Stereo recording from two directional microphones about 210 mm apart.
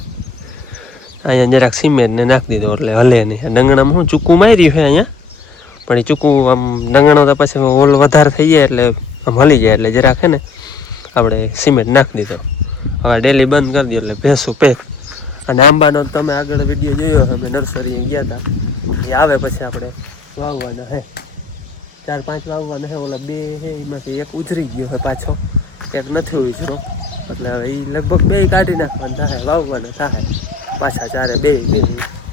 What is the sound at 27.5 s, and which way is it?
Speech, 15° left (ahead or behind).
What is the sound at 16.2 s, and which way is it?
Speech, 15° left (ahead or behind).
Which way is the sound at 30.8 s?
15° left (ahead or behind).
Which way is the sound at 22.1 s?
15° left (ahead or behind).